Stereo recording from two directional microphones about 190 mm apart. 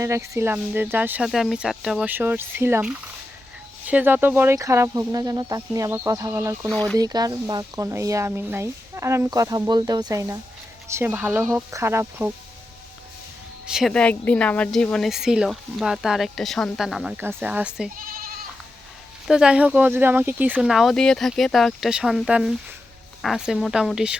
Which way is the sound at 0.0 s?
15° right (ahead or behind).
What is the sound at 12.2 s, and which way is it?
Speech, 10° right (ahead or behind).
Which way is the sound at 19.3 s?
5° right (ahead or behind).